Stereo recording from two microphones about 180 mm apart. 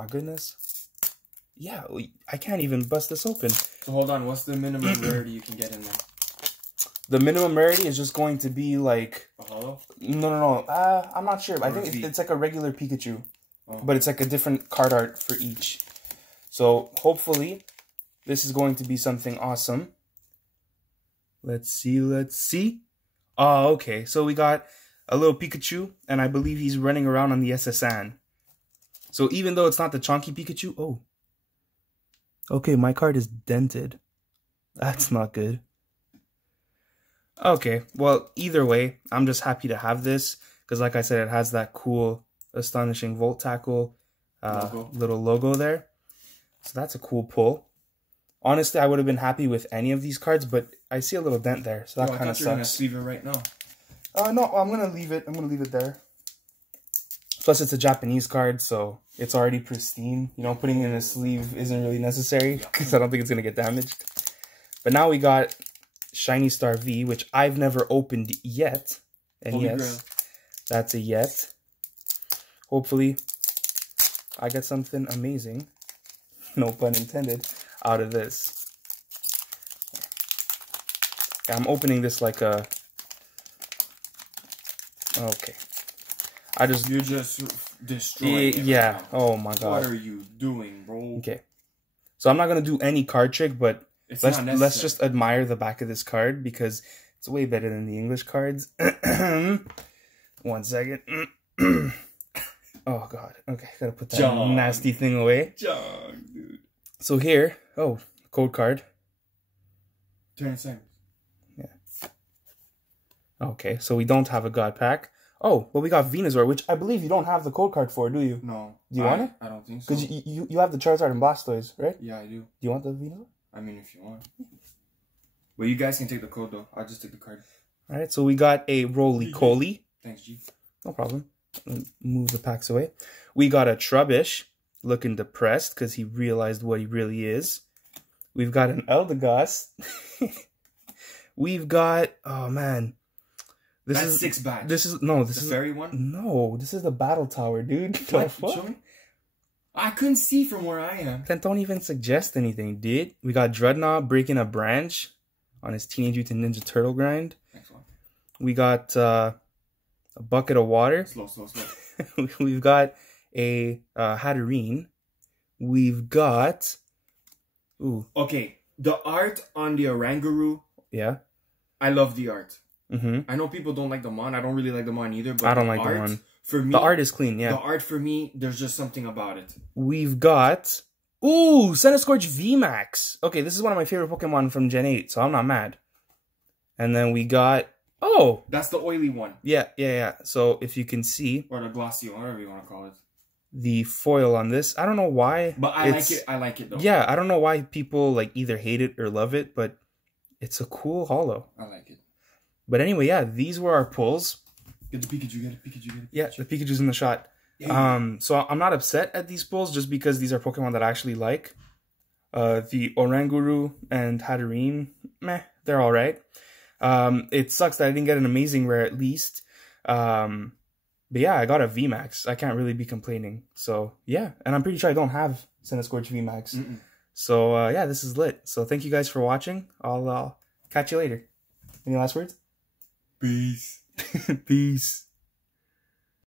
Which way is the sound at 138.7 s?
15° right (ahead or behind).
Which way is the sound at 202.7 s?
Centre (ahead or behind).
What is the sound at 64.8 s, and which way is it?
Speech, 10° right (ahead or behind).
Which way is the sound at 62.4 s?
10° right (ahead or behind).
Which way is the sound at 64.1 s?
20° right (ahead or behind).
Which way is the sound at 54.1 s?
5° right (ahead or behind).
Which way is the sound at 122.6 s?
20° right (ahead or behind).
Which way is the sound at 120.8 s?
40° right (ahead or behind).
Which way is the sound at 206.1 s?
Centre (ahead or behind).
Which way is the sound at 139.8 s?
Centre (ahead or behind).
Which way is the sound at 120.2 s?
20° right (ahead or behind).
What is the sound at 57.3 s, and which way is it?
Speech, 5° right (ahead or behind).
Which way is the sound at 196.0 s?
Centre (ahead or behind).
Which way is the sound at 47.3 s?
Centre (ahead or behind).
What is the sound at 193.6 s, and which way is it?
Speech, centre (ahead or behind).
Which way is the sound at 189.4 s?
5° right (ahead or behind).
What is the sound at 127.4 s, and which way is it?
Speech, centre (ahead or behind).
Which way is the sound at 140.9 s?
Centre (ahead or behind).